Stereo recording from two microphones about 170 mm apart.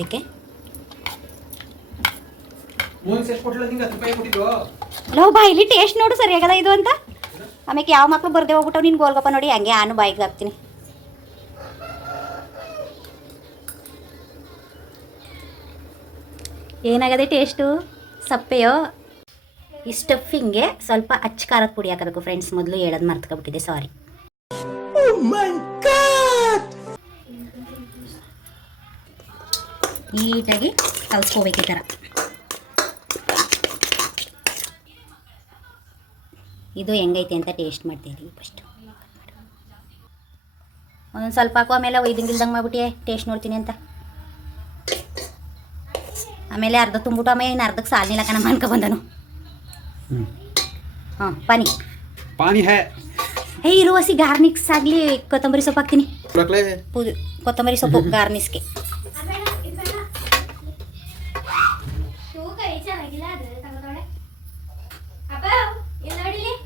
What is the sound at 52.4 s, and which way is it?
Speech, 50° right (ahead or behind).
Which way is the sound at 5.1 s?
10° right (ahead or behind).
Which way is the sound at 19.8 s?
15° right (ahead or behind).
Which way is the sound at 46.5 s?
Centre (ahead or behind).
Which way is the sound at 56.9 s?
Centre (ahead or behind).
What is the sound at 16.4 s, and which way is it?
A woman's voice, 5° right (ahead or behind).